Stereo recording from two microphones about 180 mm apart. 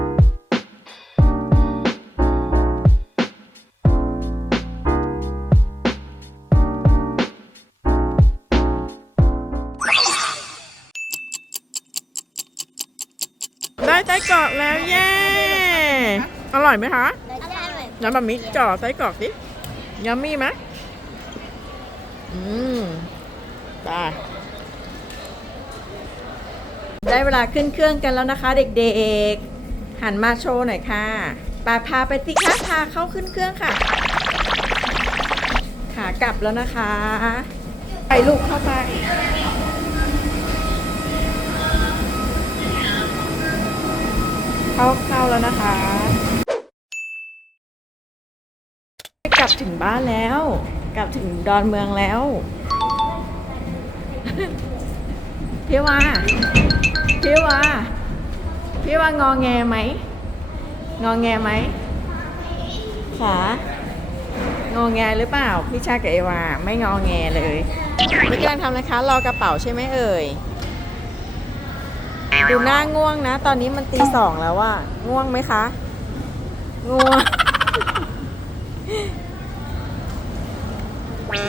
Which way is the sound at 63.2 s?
20° left (ahead or behind).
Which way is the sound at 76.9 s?
Centre (ahead or behind).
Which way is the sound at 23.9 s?
5° left (ahead or behind).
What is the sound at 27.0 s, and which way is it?
A woman's voice, 5° left (ahead or behind).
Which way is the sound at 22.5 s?
Centre (ahead or behind).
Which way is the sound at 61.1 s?
Centre (ahead or behind).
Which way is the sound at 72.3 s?
Centre (ahead or behind).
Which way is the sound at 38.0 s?
Centre (ahead or behind).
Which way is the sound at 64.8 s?
Centre (ahead or behind).